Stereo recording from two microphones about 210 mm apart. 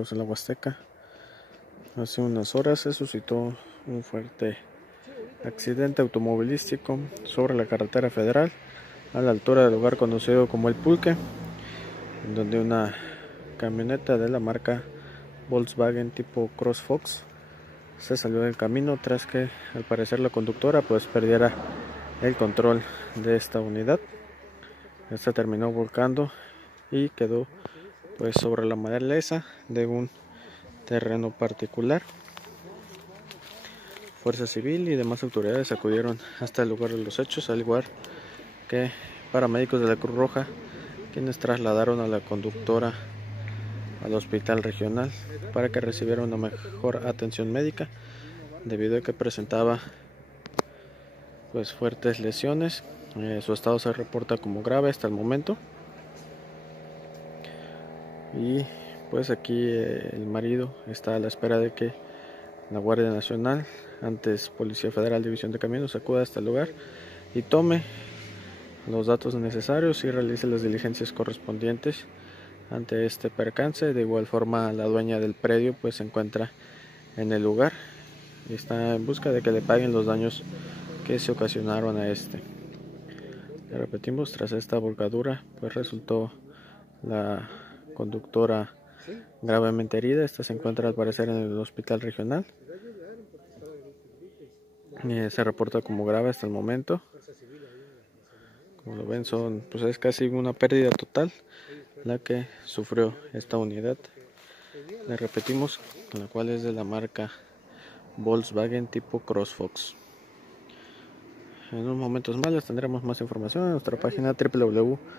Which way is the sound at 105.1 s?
5° right (ahead or behind).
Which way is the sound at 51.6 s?
5° right (ahead or behind).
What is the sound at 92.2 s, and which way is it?
Speech, 10° left (ahead or behind).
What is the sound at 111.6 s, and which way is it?
Speech, 5° left (ahead or behind).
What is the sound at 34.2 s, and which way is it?
Speech, 10° right (ahead or behind).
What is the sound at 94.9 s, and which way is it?
Speech, 10° left (ahead or behind).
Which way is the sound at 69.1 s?
5° left (ahead or behind).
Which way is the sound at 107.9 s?
10° right (ahead or behind).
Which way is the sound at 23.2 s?
10° left (ahead or behind).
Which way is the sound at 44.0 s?
10° right (ahead or behind).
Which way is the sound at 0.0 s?
20° left (ahead or behind).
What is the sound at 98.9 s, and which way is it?
Speech, 5° left (ahead or behind).